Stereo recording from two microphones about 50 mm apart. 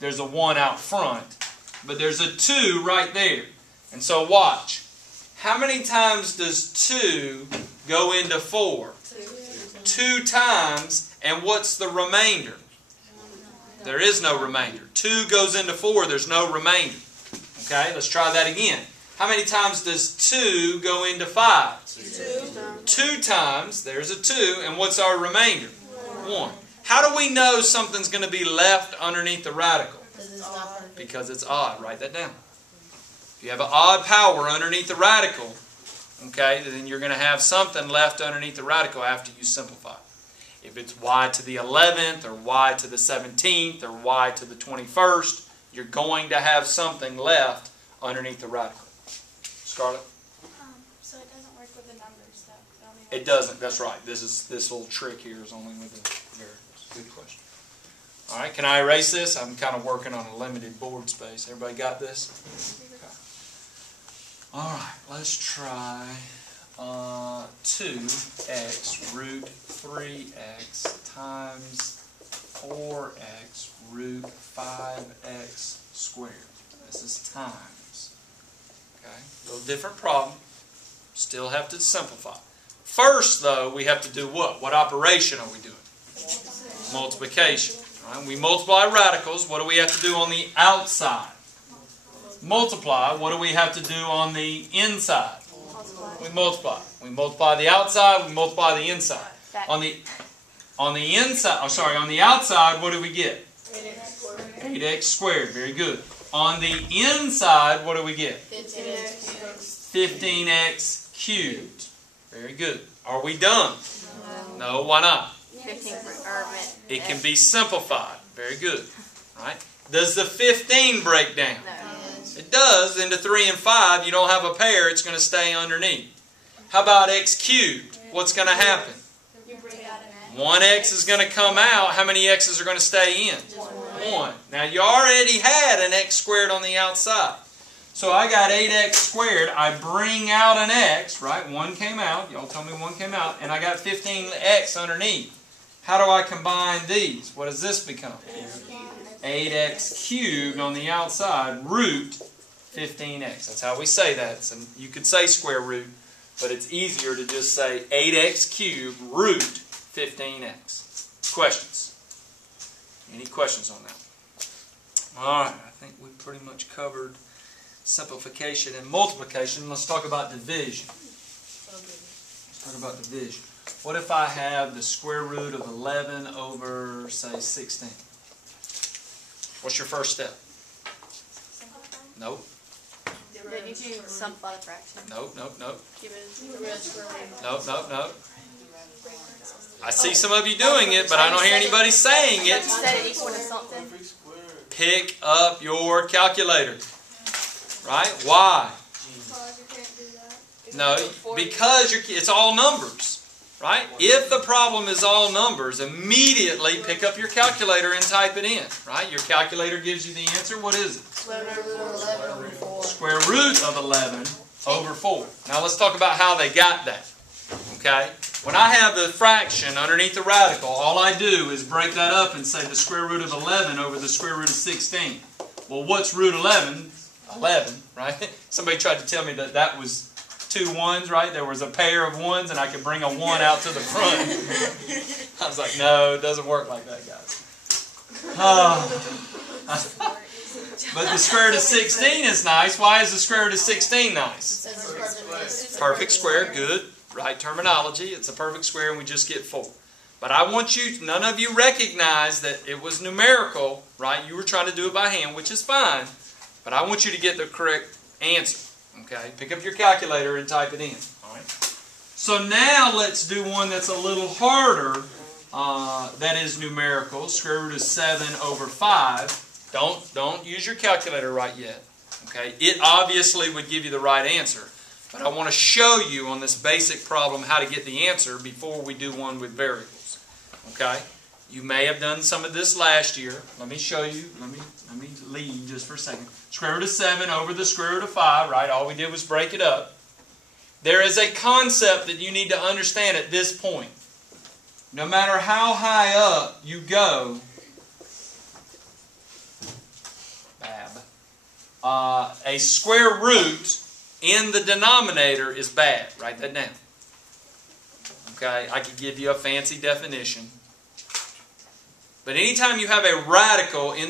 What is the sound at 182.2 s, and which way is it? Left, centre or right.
Speech, centre.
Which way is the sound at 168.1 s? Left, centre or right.
Left.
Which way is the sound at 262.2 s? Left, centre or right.
Centre.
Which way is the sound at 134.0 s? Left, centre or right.
Centre.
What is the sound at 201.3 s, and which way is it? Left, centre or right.
Speech, centre.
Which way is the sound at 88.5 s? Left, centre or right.
Centre.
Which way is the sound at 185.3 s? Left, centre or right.
Centre.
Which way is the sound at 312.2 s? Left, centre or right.
Centre.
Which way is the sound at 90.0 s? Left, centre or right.
Centre.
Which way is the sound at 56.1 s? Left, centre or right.
Centre.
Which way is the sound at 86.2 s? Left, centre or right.
Centre.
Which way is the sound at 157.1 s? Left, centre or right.
Centre.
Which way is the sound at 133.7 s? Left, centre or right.
Right.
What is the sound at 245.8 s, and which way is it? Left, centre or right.
Speech, centre.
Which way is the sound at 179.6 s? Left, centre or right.
Centre.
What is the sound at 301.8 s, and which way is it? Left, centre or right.
Speech, centre.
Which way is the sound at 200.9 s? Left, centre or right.
Centre.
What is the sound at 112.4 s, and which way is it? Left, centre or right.
Speech, centre.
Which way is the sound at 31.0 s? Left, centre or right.
Centre.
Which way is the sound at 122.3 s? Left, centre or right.
Centre.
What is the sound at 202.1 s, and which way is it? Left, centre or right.
Speech, centre.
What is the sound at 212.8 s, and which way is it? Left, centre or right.
Speech, centre.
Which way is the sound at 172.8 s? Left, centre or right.
Centre.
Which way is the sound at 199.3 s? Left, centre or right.
Centre.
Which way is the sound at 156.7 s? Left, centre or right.
Left.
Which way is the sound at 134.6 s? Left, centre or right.
Centre.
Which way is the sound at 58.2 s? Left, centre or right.
Centre.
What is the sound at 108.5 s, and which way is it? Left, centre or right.
A woman's voice, centre.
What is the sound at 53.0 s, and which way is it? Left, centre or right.
A man's voice, left.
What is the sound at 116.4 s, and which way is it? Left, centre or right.
Speech, left.